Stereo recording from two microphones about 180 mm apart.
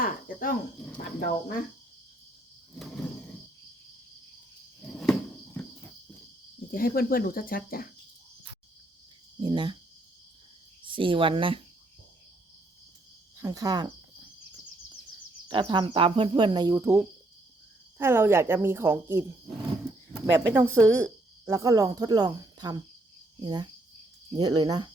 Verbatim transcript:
จะต้องปัดดอกนะจะให้เพื่อนๆดูชัดๆจ้ะนี่นะสี่วันนะข้างๆก็ทำตามเพื่อนๆใน YouTube ถ้าเราอยากจะมีของกินแบบไม่ต้องซื้อแล้วก็ลองทดลองทำนี่นะเยอะเลยนะ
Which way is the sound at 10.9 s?
30° right (ahead or behind).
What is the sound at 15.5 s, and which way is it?
Speech, 25° right (ahead or behind).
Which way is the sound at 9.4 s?
25° right (ahead or behind).